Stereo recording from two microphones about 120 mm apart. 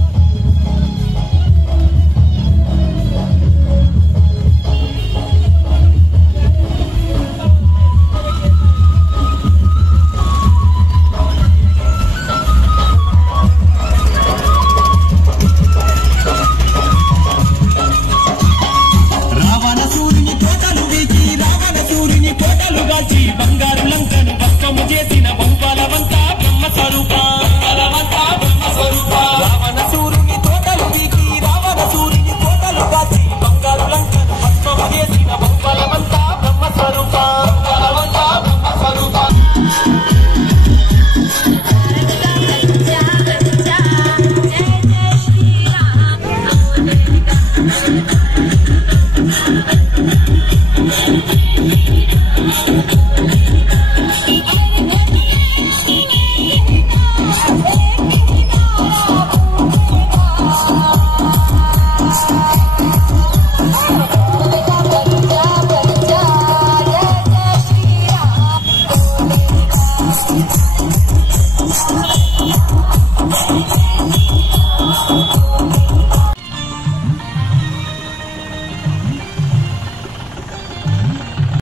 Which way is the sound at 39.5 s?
90° right.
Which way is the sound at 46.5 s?
35° right (ahead or behind).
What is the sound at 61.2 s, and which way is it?
Music, 35° right (ahead or behind).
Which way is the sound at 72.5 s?
30° right (ahead or behind).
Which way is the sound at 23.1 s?
75° left (ahead or behind).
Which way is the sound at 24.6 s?
65° left (ahead or behind).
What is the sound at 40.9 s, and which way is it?
Music, 90° right.